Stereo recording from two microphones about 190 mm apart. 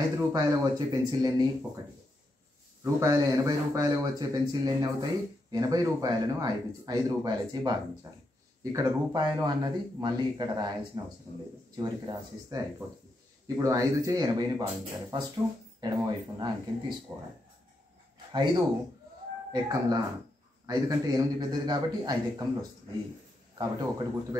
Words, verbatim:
ఐదు రూపాయలకు వచ్చే పెన్సిల్ ఎన్ని? ఒకటి. రూపాయలు ఎనభై రూపాయలకు వచ్చే పెన్సిల్ ఎన్ని అవుతాయి? ఎనభై రూపాయలను ఐదు ఐదు రూపాయలచే భాగించాలి. ఇక్కడ రూపాయలు అన్నది మళ్ళీ ఇక్కడ రాయాల్సిన అవసరం లేదు, చివరికి రాసిస్తే అయిపోతుంది. ఇప్పుడు ఐదు చే ఎనభైని భాగించాలి. ఫస్ట్ ఎడమవైపు ఉన్న అంకెని తీసుకోవాలి. ఐదు ఎక్కంలా, ఐదు కంటే ఎనిమిది పెద్దది కాబట్టి ఐదు ఎక్కంలు వస్తుంది. కాబట్టి ఒకటి గుర్తుపెట్టి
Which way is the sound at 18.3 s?
20° right (ahead or behind).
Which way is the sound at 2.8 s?
15° right (ahead or behind).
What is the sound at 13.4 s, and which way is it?
Speech, 15° right (ahead or behind).